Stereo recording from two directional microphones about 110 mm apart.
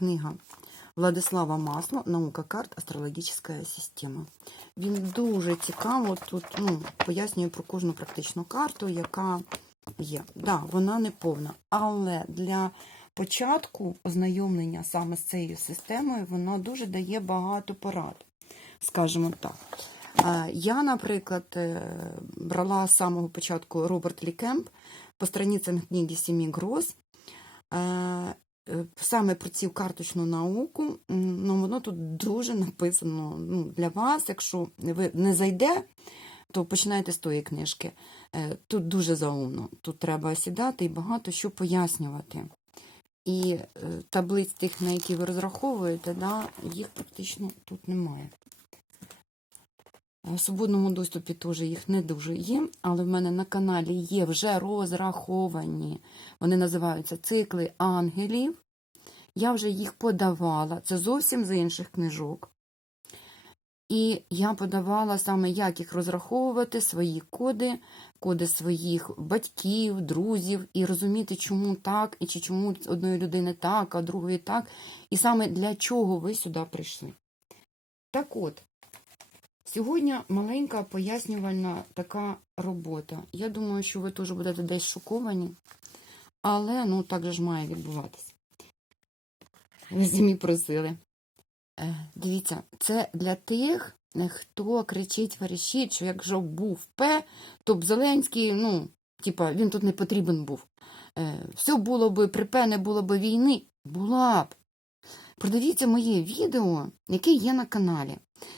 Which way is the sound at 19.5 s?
45° left (ahead or behind).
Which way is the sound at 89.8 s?
65° left (ahead or behind).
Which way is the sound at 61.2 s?
25° left (ahead or behind).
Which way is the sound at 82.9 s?
50° left (ahead or behind).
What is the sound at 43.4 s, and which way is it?
Speech, 40° left (ahead or behind).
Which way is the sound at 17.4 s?
90° left.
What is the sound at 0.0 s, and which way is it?
Speech, 35° left (ahead or behind).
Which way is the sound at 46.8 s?
50° left (ahead or behind).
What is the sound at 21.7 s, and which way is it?
Speech, 45° left (ahead or behind).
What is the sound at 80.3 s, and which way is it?
Speech, 90° left.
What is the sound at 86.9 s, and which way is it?
Speech, 45° left (ahead or behind).